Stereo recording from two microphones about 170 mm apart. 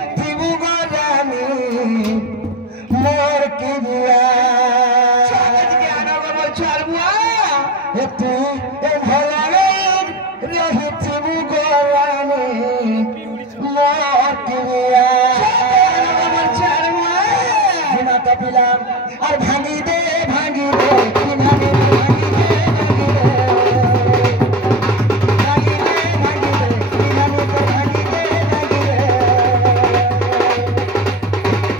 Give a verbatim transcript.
दिवी गोरानी मोर की बुआ स्वागत के आना को चल बुआ ए तू ए भला गई रही दिवी गोरानी मोर की बुआ चल बुआ बिना कपिला और भांगी दे भांगी दे बिना दे भांगी दे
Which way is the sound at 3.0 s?
65° right (ahead or behind).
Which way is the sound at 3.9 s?
65° right (ahead or behind).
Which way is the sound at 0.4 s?
65° right (ahead or behind).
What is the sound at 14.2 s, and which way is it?
Music, 60° right (ahead or behind).